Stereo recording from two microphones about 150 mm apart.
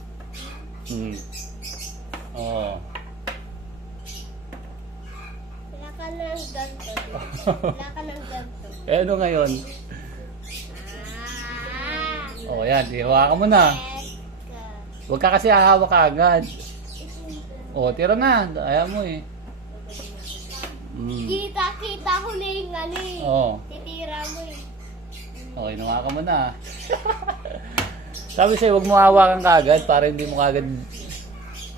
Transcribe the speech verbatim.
Hmm. Oh. Wala ka ng ganto. Wala ka ng ganto. Eh, ano ngayon? Ah. Oh, yan. Ihawakan mo na. Huwag ka kasi hahawak ka agad. Oh, tira na. Ayaw mo eh. Mm. Kita, kita ko na yung ano eh. Oh. Titira mo eh. Okay, inuha ka mo na. Sabi sa'yo, huwag mo hawakan ka agad para hindi mo kagad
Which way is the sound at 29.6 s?
50° right (ahead or behind).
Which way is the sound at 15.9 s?
90° right.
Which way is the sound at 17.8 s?
90° right.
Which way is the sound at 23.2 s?
50° right (ahead or behind).